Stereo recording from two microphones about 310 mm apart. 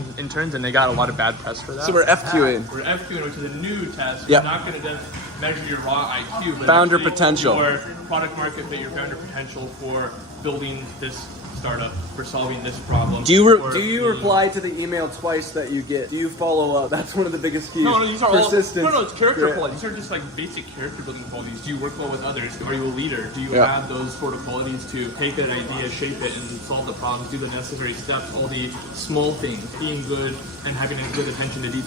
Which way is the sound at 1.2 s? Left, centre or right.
Centre.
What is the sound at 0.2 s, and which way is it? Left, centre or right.
Speech, right.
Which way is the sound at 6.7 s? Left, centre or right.
Centre.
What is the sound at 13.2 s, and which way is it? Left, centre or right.
A man's voice, centre.